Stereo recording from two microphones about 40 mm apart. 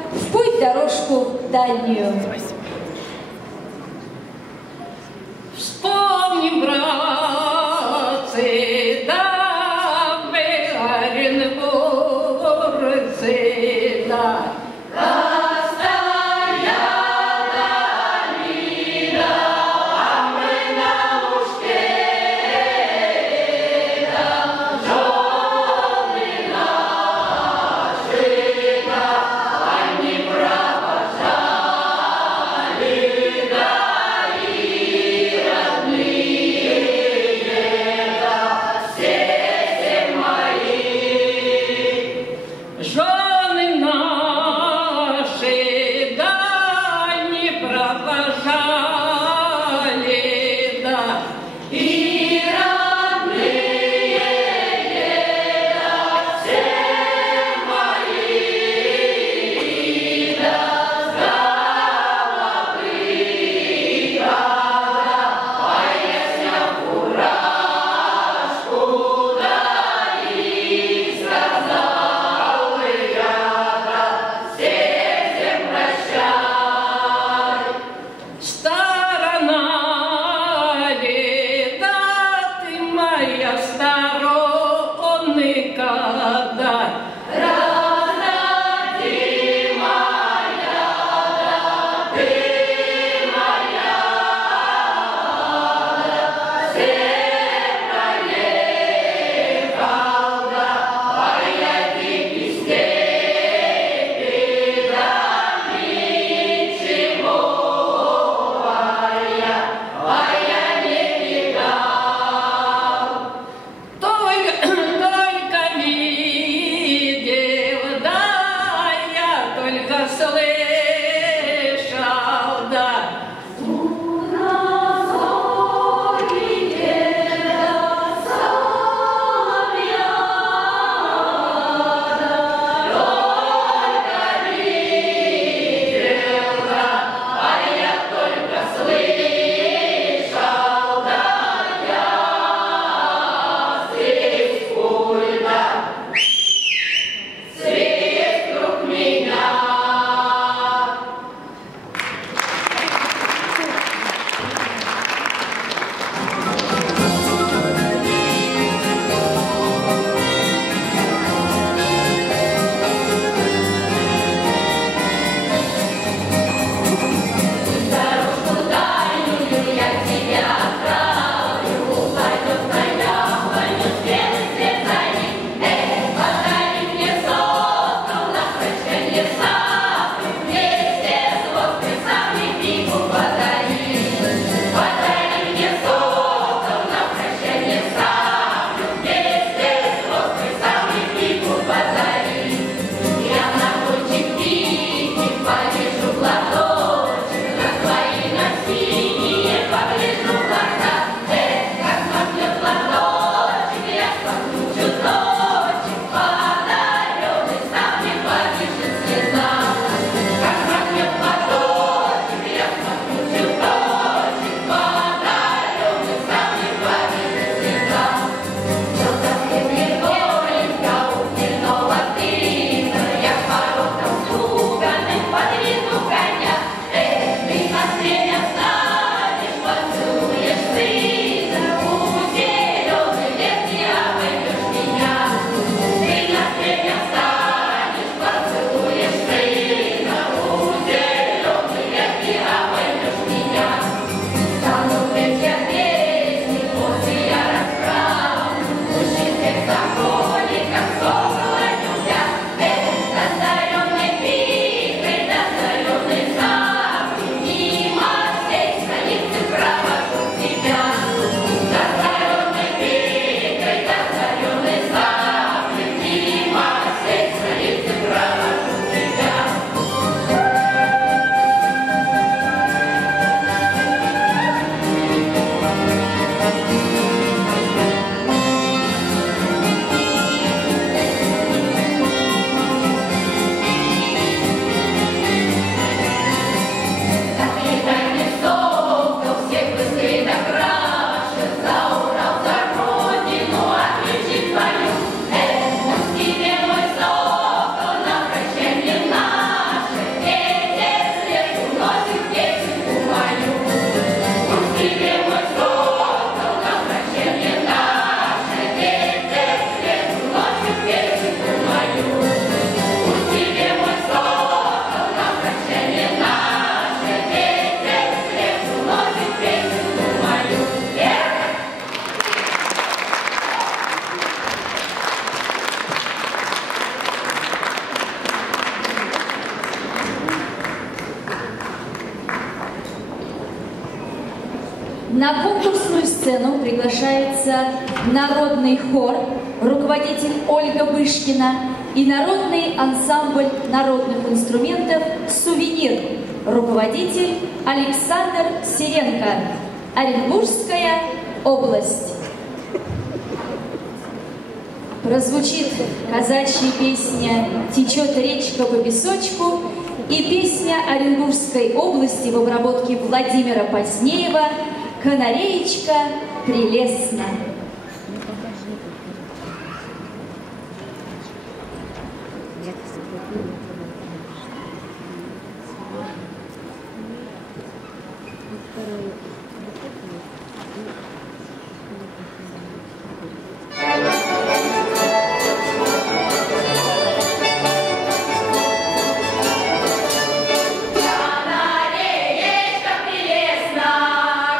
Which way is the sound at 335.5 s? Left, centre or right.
Centre.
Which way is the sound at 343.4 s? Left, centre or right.
Centre.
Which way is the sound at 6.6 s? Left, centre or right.
Centre.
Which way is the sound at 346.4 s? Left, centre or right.
Centre.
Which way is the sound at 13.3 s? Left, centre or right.
Centre.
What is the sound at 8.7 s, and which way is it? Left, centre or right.
Singing, left.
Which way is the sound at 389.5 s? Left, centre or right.
Right.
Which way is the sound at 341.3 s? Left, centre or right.
Centre.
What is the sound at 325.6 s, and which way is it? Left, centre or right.
Applause, centre.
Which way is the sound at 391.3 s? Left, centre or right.
Centre.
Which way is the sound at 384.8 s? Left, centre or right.
Centre.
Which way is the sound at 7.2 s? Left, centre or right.
Left.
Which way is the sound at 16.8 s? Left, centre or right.
Centre.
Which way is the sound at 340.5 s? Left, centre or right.
Centre.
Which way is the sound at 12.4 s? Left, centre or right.
Centre.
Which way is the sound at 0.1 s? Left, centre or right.
Left.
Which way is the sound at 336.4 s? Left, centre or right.
Centre.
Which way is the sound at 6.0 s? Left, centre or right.
Left.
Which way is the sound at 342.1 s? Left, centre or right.
Centre.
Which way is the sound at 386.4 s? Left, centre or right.
Centre.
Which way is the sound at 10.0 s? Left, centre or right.
Centre.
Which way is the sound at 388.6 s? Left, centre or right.
Centre.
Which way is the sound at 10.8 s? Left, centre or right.
Centre.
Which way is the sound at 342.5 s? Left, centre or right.
Centre.